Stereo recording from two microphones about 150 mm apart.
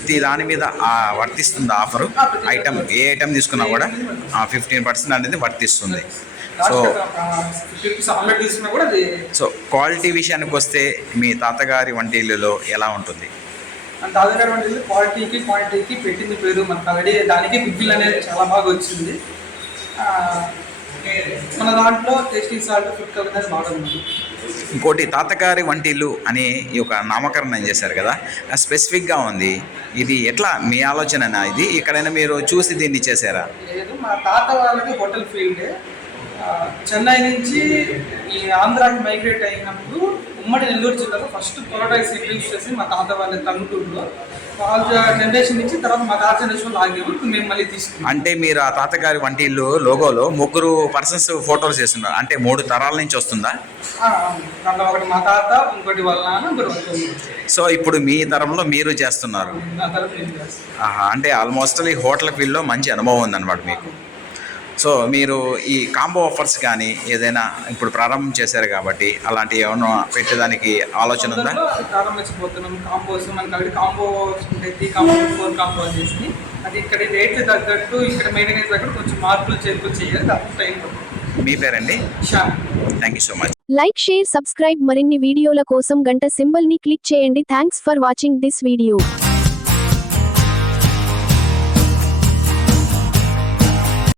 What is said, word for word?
ప్రతి దాని మీద వర్తిస్తుంది ఆఫరు. ఐటమ్ ఏ ఐటమ్ తీసుకున్నా కూడా ఫిఫ్టీన్ పర్సెంట్ అనేది వర్తిస్తుంది. సో సో క్వాలిటీ విషయానికి వస్తే మీ తాతగారి వంటిల్లులో ఎలా ఉంటుంది? తాతగారి వంటిల్లు క్వాలిటీకి క్వాంటిటీకి పెట్టింది పేరు మనకు ఆల్రెడీ. దానికి గుడ్విల్ అనేది చాలా బాగా వచ్చింది. మన దాంట్లో టేస్టీ సాల్ట్ ఫుడ్ కలర్ అనేది బాగా ఉంది. ఇంకోటి తాతగారి వంటిల్లు అని ఈ యొక్క నామకరణం చేశారు కదా, స్పెసిఫిక్గా ఉంది. ఇది ఎట్లా మీ ఆలోచన? ఇది ఎక్కడైనా మీరు చూసి దీన్ని చేశారా? లేదు, మా తాత వాళ్ళది హోటల్ ఫీల్డ్. చెన్నై నుంచి ఈ ఆంధ్రాకి మైగ్రేట్ అయినప్పుడు ఉమ్మడి నెల్లూరు జిల్లాలో ఫస్ట్ పొలటైస్ ఇంట్రడ్యూస్ చేసి మా తాత వాళ్ళ టంగుటూరులో వాళ్ళ జనరేషన్ నుంచి తర్వాత మా తాత జనరేషన్ ఆగేవారు. మేము మళ్ళీ తీసుకున్నాం. అంటే మీరు ఆ తాతగారి వంటిల్లు లోగోలో ముగ్గురు పర్సన్స్ ఫోటోలు చేస్తున్నారు, అంటే మూడు తరాల నుంచి వస్తుందా? దాంట్లో ఒకటి మా తాత, ఇంకోటి వాళ్ళ నాన్న. సో ఇప్పుడు మీ తరంలో మీరు చేస్తున్నారు. అంటే ఆల్మోస్ట్ ఈ హోటల్ ఫీల్డ్లో మంచి అనుభవం ఉందన్నమాట మీకు. సో మీరు ఈ కాంబో ఆఫర్స్ కానీ ఏదైనా ఇప్పుడు ప్రారంభం చేశారు కాబట్టి అలాంటి ఏమైనా పెట్టేదానికి ఆలోచన ఉందా? ప్రారంభించబోతున్నాం కాంబోస్. మనకి already combo three combo four combo చేసి అది ఇక్కడ రేట్లు తగ్గట్టు ఇక్కడ మెయింటెనెన్స్ తగ్గట్టు కొంచెం మార్పులు చేర్పులు చేయాలి. టైం పడుతుంది. మీ పేరండి? Shah. Thank you so much. Like, share, subscribe. మరిన్ని వీడియోల కోసం గంట సింబల్ ని క్లిక్ చేయండి. Thanks for watching this video.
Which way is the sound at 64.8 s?
20° right (ahead or behind).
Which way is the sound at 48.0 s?
20° right (ahead or behind).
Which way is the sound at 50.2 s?
15° right (ahead or behind).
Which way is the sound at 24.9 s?
20° right (ahead or behind).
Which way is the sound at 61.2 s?
20° right (ahead or behind).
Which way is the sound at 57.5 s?
20° right (ahead or behind).